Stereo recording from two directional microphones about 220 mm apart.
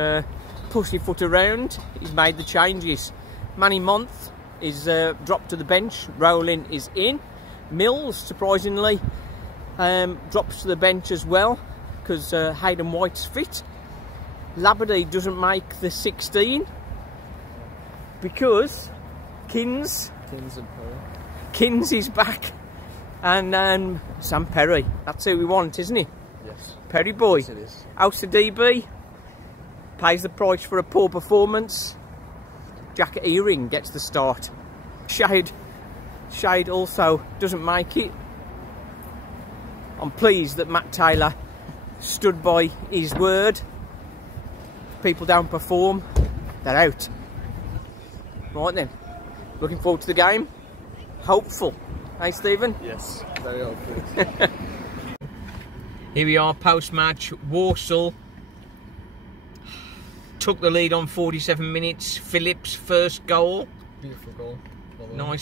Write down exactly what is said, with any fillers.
Uh, pussyfoot around, he's made the changes. Manny Month is uh, dropped to the bench, Rowling is in. Mills, surprisingly, um, drops to the bench as well, because uh, Hayden White's fit. Labadie doesn't make the sixteen, because Kins, Kins, and Kins is back, and um, Sam Perry, that's who we want, isn't he? Yes. Perry boy. Yes, it is. How's the D B? Pays the price for a poor performance. Jack Earing gets the start. Shade, Shade also doesn't make it. I'm pleased that Matt Taylor stood by his word. If people don't perform, they're out. Right then, looking forward to the game. Hopeful. Hey Stephen? Yes, very hopeful. Here we are, post-match, Walsall took the lead on forty-seven minutes. Phillips' first goal. Beautiful goal. Nice.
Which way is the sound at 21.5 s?
10° left (ahead or behind).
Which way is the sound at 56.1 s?
15° right (ahead or behind).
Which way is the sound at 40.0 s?
15° left (ahead or behind).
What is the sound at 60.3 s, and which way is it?
Speech, 15° right (ahead or behind).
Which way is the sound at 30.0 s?
10° left (ahead or behind).